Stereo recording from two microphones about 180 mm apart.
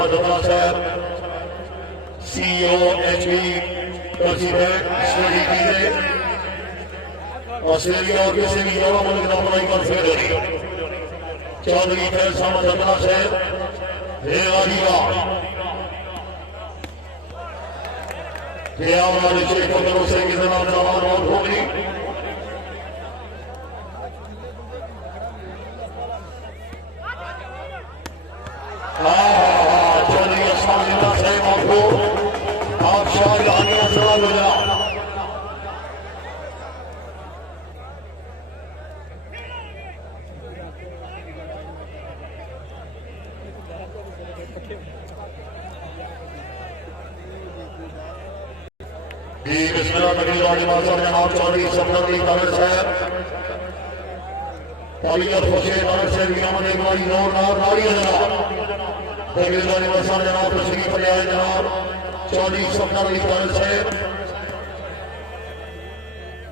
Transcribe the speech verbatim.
CEO HP president study टीरे Australia और किसी भी युवा मुल्क नौकरी कॉन्फेडरेशन चौधरी फैसल अहमद से रेवाड़ीवा ये हमारे शेख अब्दुल हुसैन के जनाब जवान और होगी चौधरी अस्मानिल्लाह साहब आपको आप शाहजहानिया सलाम मिला जनाब चौधरी सफदरदी तारक साहब तालियात हुसैन तारक साहब की आमद एक बारी नौर नार नारिया जनाब तकरीबान वसा जनाब तशरीफ ले आए जनाब चौधरी सफदरदी तारक साहब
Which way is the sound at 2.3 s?
30° left (ahead or behind).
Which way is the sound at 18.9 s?
30° left (ahead or behind).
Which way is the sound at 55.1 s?
25° left (ahead or behind).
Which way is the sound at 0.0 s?
30° left (ahead or behind).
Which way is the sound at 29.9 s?
30° left (ahead or behind).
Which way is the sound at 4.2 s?
30° left (ahead or behind).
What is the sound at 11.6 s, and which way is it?
A man's voice, 30° left (ahead or behind).